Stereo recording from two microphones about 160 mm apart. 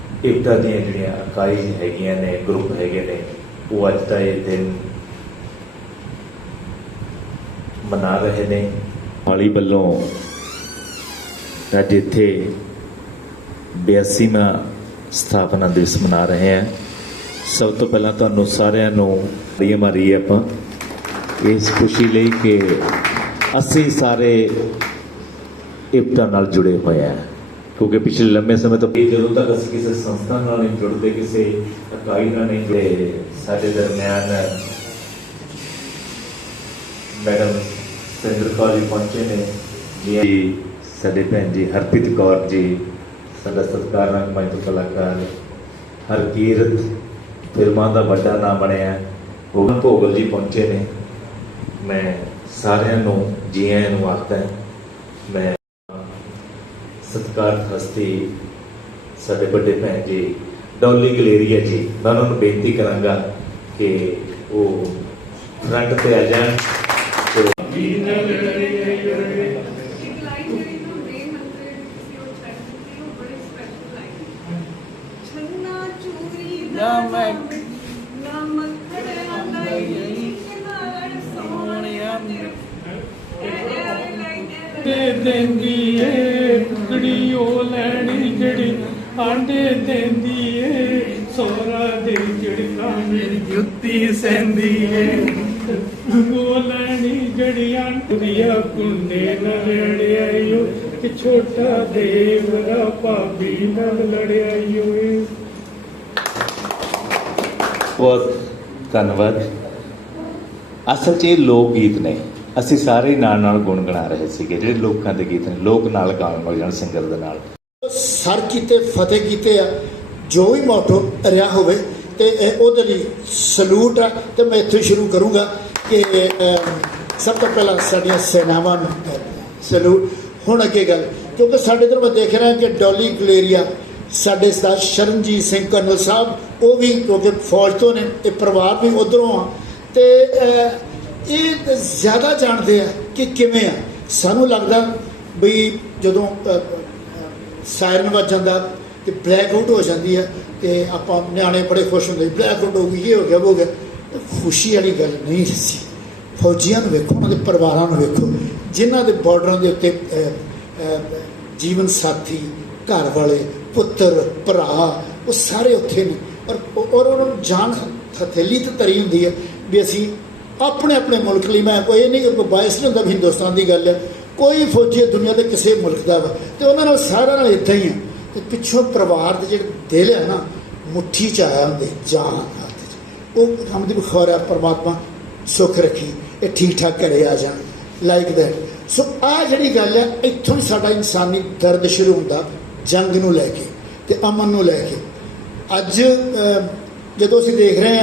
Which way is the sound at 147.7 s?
50° left (ahead or behind).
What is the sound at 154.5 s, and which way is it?
A man's voice, 50° left (ahead or behind).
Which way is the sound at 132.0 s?
50° left (ahead or behind).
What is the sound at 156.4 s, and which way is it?
A man's voice, 50° left (ahead or behind).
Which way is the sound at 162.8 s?
55° left (ahead or behind).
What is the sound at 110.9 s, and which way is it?
A man's voice, 45° left (ahead or behind).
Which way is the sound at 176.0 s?
55° left (ahead or behind).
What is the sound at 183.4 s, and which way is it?
A woman's voice, 55° left (ahead or behind).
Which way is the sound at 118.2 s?
45° left (ahead or behind).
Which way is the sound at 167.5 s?
50° left (ahead or behind).